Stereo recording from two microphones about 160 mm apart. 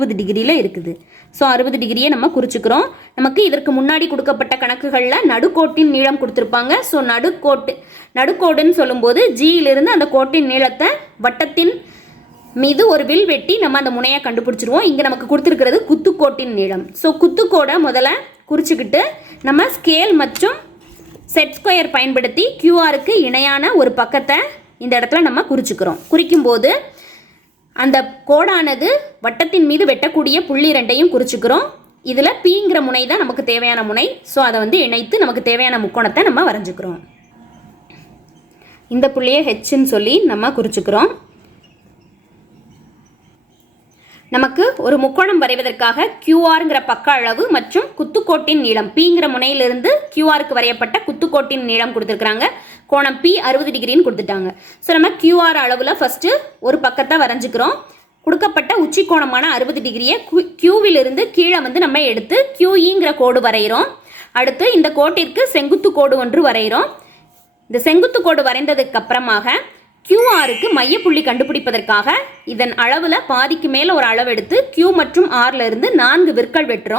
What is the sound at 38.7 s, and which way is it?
A woman's voice, 15° left (ahead or behind).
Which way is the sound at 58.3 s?
15° left (ahead or behind).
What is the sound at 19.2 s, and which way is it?
A woman's voice, 15° left (ahead or behind).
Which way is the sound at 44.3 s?
15° left (ahead or behind).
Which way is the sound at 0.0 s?
15° left (ahead or behind).